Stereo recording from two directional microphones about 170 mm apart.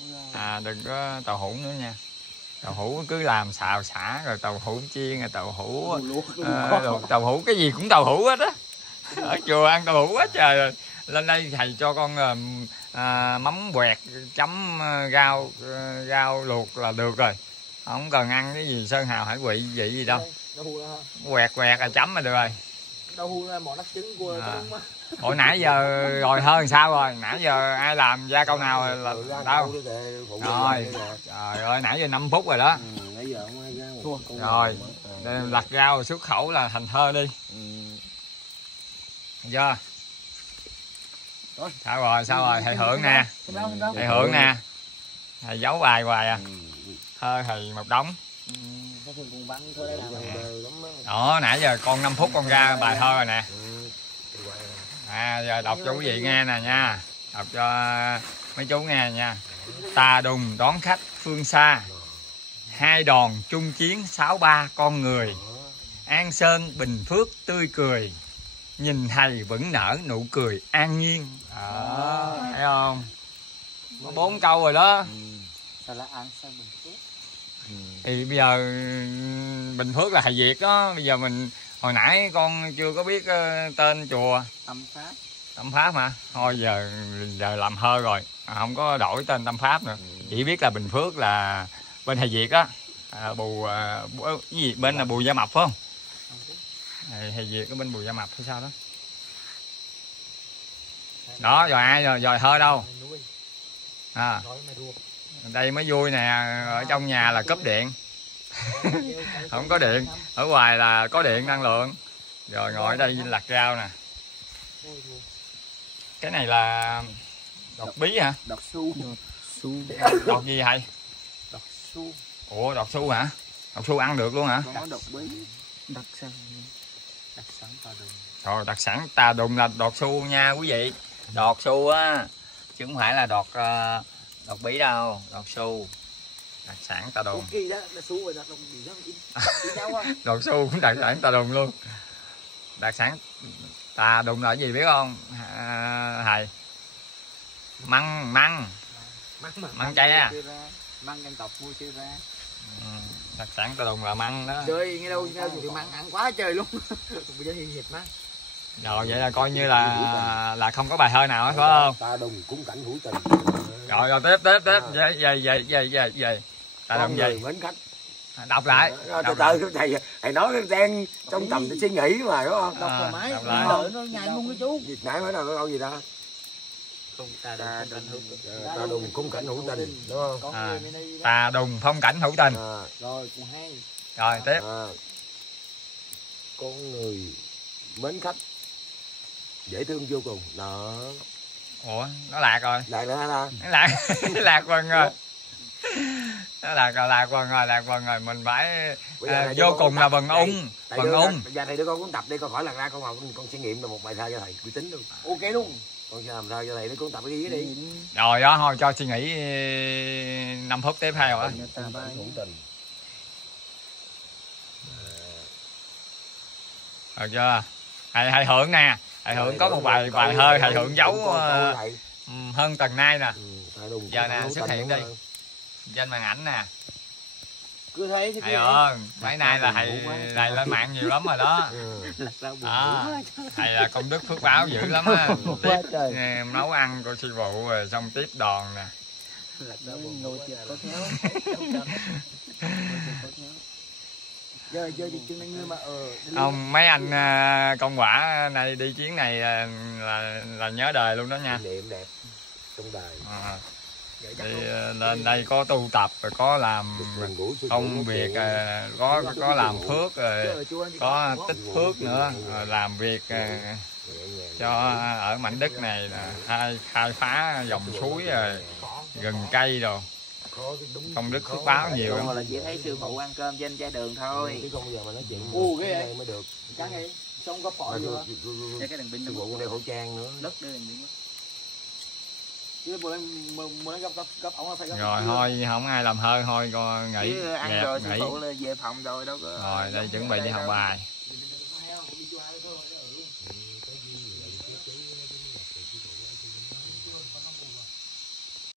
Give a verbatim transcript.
À đừng có tàu hũ nữa nha. Tàu hũ cứ làm xào xả rồi tàu hũ chiên rồi tàu hũ uh, tàu hũ cái gì cũng tàu hũ hết á. Ở chùa ăn tàu hũ quá trời rồi. Lên đây thầy cho con uh, uh, mắm quẹt chấm uh, rau uh, rau luộc là được rồi. Không cần ăn cái gì sơn hào hải vị vị gì đâu. Quẹt quẹt là chấm là được rồi. Đậu hũ là món đặc trưng của à. Hồi nãy giờ rồi hơn sao rồi? Nãy giờ ai làm ra câu nào là đâu? Rồi. Trời ơi nãy giờ năm phút rồi đó. Rồi. Lặt rau xuất khẩu là thành thơ đi. Được chưa? Sao rồi? Sao rồi? Thầy Hưởng nè. Thầy Hưởng nè. Thầy giấu bài hoài à. Thơ thầy một đống. Đó nãy giờ con năm phút con ra bài thơ rồi nè. À giờ đọc cho quý vị nghe nè nha. Đọc cho mấy chú nghe nha. Tà đùng đón khách phương xa, hai đòn chung chiến sáu ba con người. An Sơn Bình Phước tươi cười, nhìn thầy vẫn nở nụ cười an nhiên. Đó, thấy không? Có bốn câu rồi đó. Sao là An Sơn Bình Phước? Thì bây giờ Bình Phước là thầy Việt đó. Bây giờ mình hồi nãy con chưa có biết uh, tên chùa Tâm Pháp. Tâm Pháp mà thôi giờ giờ làm hơ rồi à, không có đổi tên Tâm Pháp nữa. Ừ. Chỉ biết là Bình Phước là bên thầy Việt á. À, bù, à, bù cái gì bên là Bù Gia Mập phải không? Thầy, thầy Việt ở bên Bù Gia Mập hay sao đó. Đó rồi ai rồi rồi thơ đâu à, đây mới vui nè. Ở trong nhà là cúp điện. Không có điện, ở ngoài là có điện năng lượng. Rồi ngồi ở đây lặt rau nè. Cái này là đọt bí hả? Đọt su. Đọt gì thầy? Đọt su. Ủa đọt su hả? Đọt su ăn được luôn hả? Có đọt bí. Đặc sản. Đặc sản Tà Đùng. Rồi đặc sản Tà Đùng là đọt su nha quý vị. Đọt su á, chứ không phải là đọt đọt bí đâu, đọt su. Đặc sản Tà Đùng. Đọt su cũng đặc sản Tà Đùng luôn. Đặc sản Tà Đùng là cái gì biết không à, thầy? Măng măng măng chay à? Măng dân tộc mua chưa ra. Ừ, đặc sản Tà Đùng là măng đó. Chơi nghe đâu nghe thì măng ăn quá trời luôn. Bây giờ thịt má. Rồi vậy là coi như là là không có bài thơ nào hết phải không? Tà Đùng cũng cảnh hữu tình. Rồi rồi tiếp tiếp tiếp về về về về về về. Tà Đùng gì? Đọc lại. Từ từ thầy thầy nói đang trong tầm suy nghĩ mà đúng không? Đọc thoải mái. Nó nhai luôn cái chú. Việt nãy mới đâu có câu gì ta? Tà Đùng phong cảnh hữu tình đúng không? À, Tà Đùng phong cảnh hữu tình. À. Rồi cũng hay. Rồi tiếp. À. Con người mến khách dễ thương vô cùng. Đó. Ủa nó lạc rồi. Lạc nữa hả? Nó lạc lạc quần rồi. Nó lạc rồi lạc quần rồi lạc quần rồi mình phải à, vô cùng là vần ung vần ung. Bây giờ thầy đưa con cuốn tập đi con khỏi lần ra con học con sẽ nghiệm một bài thơ cho thầy uy tín luôn. Ok luôn. Con sẽ làm thơ cho thầy lấy cuốn tập cái gì đi. Rồi đó thôi cho suy nghĩ năm phút tiếp theo rồi. Được chưa? Thầy thầy Hưởng nè, thầy Hưởng có một bài bài thơ thầy Hưởng giấu uh, hơn tuần nay nè. Giờ nè xuất hiện đi. Trên màn ảnh nè. Cứ thấy thầy ơi, mấy nay là thầy thầy lên mạng nhiều lắm rồi đó. Đó. Thầy là công đức phước báo dữ lắm á. Tiếp nấu ăn cô sư phụ rồi xong tiếp đòn nè. Không mấy anh công quả này đi chuyến này là là, là nhớ đời luôn đó nha. Niệm đẹp trong đời. À. Thì lên đây có tu tập rồi có làm công việc, có có làm phước rồi có tích phước nữa, rồi làm việc cho ở mảnh đất này là khai, khai phá dòng suối rồi rừng cây rồi công đức phước báo nhiều lắm. Là chỉ thấy sư phụ ăn cơm trên trái đường thôi. U cái này mới được. Xong có phổi nữa. Cái đèn pin sư phụ đeo khẩu trang nữa. Đất đeo đèn pin. Rồi thôi không ai làm hơn thôi con nghỉ ăn rồi nghỉ. Về phòng rồi đâu có. Rồi đây chuẩn bị đi học bài.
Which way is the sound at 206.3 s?
Centre (ahead or behind).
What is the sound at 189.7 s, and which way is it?
Speech, 5° left (ahead or behind).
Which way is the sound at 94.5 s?
10° left (ahead or behind).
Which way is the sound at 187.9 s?
5° left (ahead or behind).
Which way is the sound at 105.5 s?
15° left (ahead or behind).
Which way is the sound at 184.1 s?
15° left (ahead or behind).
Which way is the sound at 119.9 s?
10° left (ahead or behind).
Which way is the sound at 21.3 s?
15° left (ahead or behind).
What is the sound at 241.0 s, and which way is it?
Speech, 15° left (ahead or behind).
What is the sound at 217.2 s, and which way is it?
Speech, 10° left (ahead or behind).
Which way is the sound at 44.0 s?
10° left (ahead or behind).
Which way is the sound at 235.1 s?
10° left (ahead or behind).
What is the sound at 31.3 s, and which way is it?
Speech, 15° left (ahead or behind).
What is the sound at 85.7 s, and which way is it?
Speech, 15° left (ahead or behind).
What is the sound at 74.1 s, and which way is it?
Speech, 20° left (ahead or behind).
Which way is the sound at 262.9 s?
60° right (ahead or behind).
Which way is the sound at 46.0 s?
10° left (ahead or behind).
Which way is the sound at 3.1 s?
10° right (ahead or behind).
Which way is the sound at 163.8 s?
20° left (ahead or behind).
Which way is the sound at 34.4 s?
20° left (ahead or behind).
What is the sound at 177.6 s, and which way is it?
Speech, 20° right (ahead or behind).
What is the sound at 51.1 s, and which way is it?
Speech, 5° left (ahead or behind).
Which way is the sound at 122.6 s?
10° left (ahead or behind).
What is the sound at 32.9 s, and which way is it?
Speech, 5° left (ahead or behind).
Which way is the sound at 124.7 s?
15° right (ahead or behind).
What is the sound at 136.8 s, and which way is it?
Speech, 15° left (ahead or behind).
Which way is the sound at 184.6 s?
5° left (ahead or behind).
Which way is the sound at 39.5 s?
15° left (ahead or behind).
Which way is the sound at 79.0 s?
60° right (ahead or behind).